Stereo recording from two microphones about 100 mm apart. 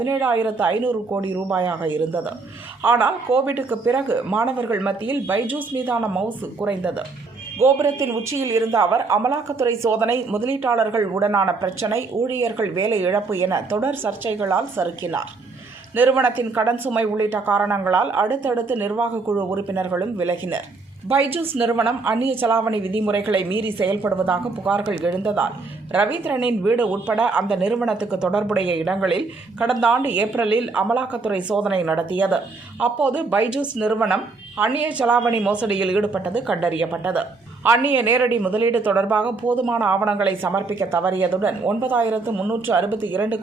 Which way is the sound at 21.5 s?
5° right (ahead or behind).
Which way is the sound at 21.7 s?
20° right (ahead or behind).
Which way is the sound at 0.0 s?
20° right (ahead or behind).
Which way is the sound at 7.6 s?
35° right (ahead or behind).